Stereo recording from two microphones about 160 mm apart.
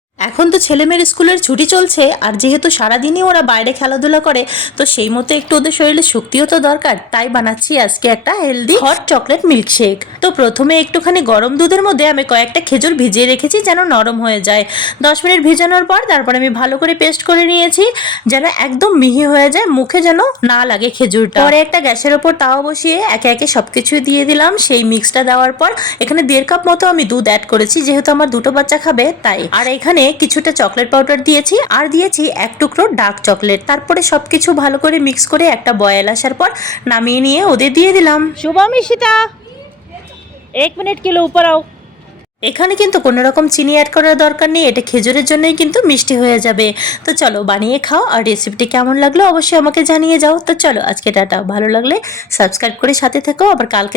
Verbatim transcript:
এখন তো ছেলেমেয়ের স্কুলের ছুটি চলছে, আর যেহেতু সারাদিনই ওরা বাইরে খেলাধুলা করে, তো সেই মতো একটু ওদের শরীরে শক্তিও তো দরকার। তাই বানাচ্ছি আজকে একটা হেলদি হট চকলেট মিল্কশেক। তো প্রথমে একটুখানি গরম দুধের মধ্যে আমি কয়েকটা খেজুর ভিজিয়ে রেখেছি যেন নরম হয়ে যায়। দশ মিনিট ভিজানোর পর তারপর আমি ভালো করে পেস্ট করে নিয়েছি যেন একদম মিহি হয়ে যায়, মুখে যেন না লাগে খেজুরটা। পরে একটা গ্যাসের ওপর তাওয়া বসিয়ে একে একে সবকিছু দিয়ে দিলাম। সেই মিক্সটা দেওয়ার পর এখানে দেড় কাপ মতো আমি দুধ অ্যাড করেছি, যেহেতু আমার দুটো বাচ্চা খাবে তাই। আর এখানে কিছুটা চকলেট পাউডার দিয়েছি আর দিয়েছি এক টুকরো ডার্ক চকলেট। তারপরে সবকিছু ভালো করে মিক্স করে একটা বয়েল আসার পর নামিয়ে নিয়ে ওদের দিয়ে দিলাম। শুভম ঈশিতা এক মিনিট কিলো উপর आओ। এখানে কিন্তু কোনো রকম চিনি অ্যাড করার দরকার নেই, এটা খেজুরের জন্যই কিন্তু মিষ্টি হয়ে যাবে। তো চলো বানিয়ে খাও, আর রেসিপিটি কেমন লাগলো অবশ্যই আমাকে জানিয়ে যাও। তো চলো আজকে টাটা, ভালো লাগলে সাবস্ক্রাইব করে সাথে থেকো, আবার কালকে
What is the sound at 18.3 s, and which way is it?
A woman's voice, 25° left (ahead or behind).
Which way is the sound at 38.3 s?
5° left (ahead or behind).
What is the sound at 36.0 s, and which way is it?
Speech, 20° left (ahead or behind).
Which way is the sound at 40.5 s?
10° left (ahead or behind).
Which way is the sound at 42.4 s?
30° left (ahead or behind).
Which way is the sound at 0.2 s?
35° left (ahead or behind).